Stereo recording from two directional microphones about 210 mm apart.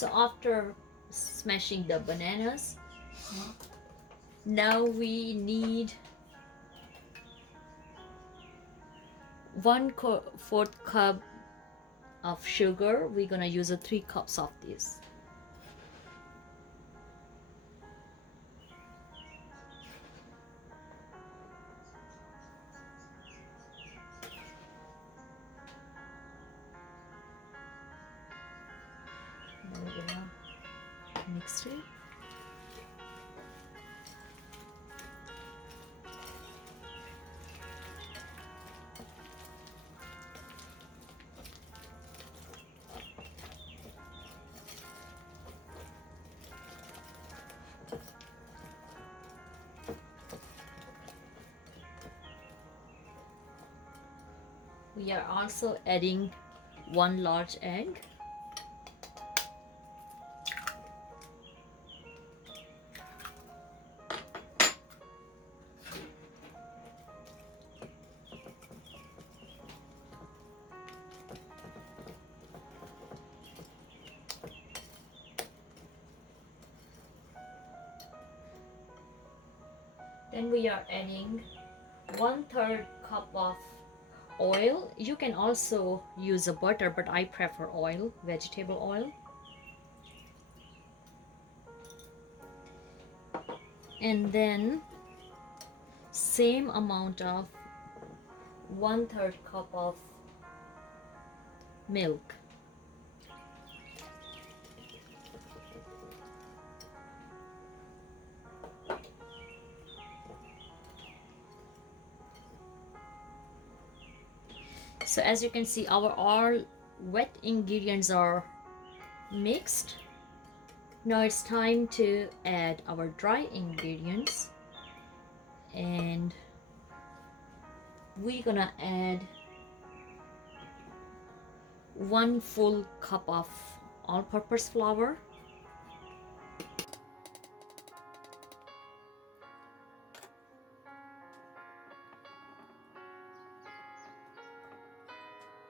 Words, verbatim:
So after smashing the bananas, now we need one co- fourth cup of sugar. We're gonna use a three cups of this. Now we're gonna mix it. We are also adding one large egg. Then we are adding one third cup of oil. You can also use a butter, but I prefer oil, vegetable oil. And then same amount of one third cup of milk. So as you can see, our all wet ingredients are mixed. Now it's time to add our dry ingredients, and we're gonna add one full cup of all-purpose flour.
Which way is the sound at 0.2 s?
50° left (ahead or behind).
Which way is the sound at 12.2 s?
55° left (ahead or behind).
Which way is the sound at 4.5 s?
50° left (ahead or behind).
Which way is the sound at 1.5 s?
50° left (ahead or behind).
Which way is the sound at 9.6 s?
40° left (ahead or behind).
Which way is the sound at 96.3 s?
50° left (ahead or behind).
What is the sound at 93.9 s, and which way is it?
Speech, 50° left (ahead or behind).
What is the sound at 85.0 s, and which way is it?
Speech, 50° left (ahead or behind).